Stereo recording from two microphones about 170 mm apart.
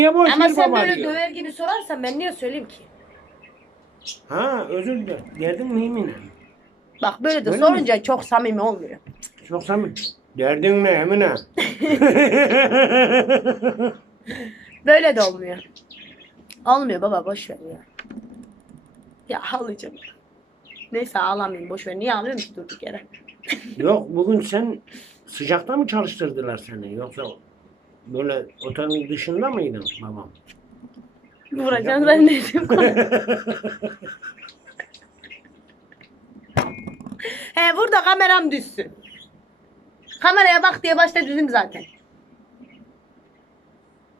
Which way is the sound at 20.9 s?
10° left (ahead or behind).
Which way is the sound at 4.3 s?
20° right (ahead or behind).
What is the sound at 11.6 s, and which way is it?
Speech, 5° left (ahead or behind).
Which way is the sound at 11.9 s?
20° right (ahead or behind).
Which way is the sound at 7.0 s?
10° left (ahead or behind).